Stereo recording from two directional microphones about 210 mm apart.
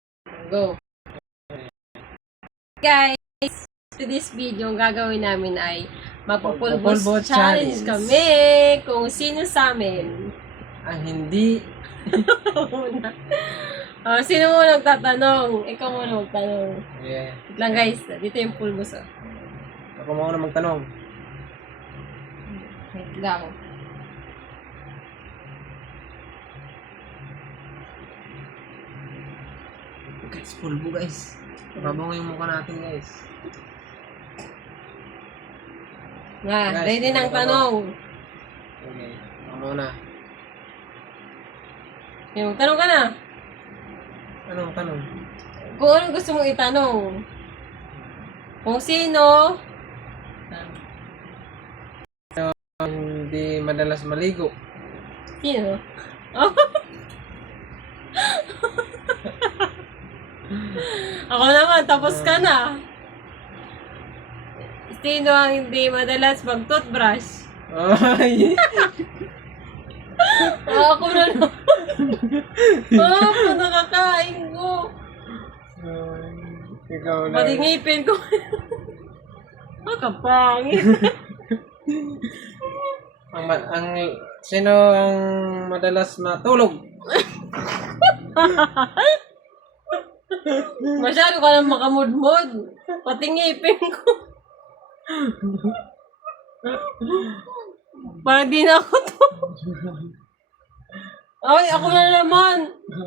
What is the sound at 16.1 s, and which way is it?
Speech, 30° right (ahead or behind).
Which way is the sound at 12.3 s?
30° right (ahead or behind).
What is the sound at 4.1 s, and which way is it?
A woman's voice, 5° right (ahead or behind).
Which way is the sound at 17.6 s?
5° right (ahead or behind).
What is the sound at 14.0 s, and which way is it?
A woman's voice, 5° right (ahead or behind).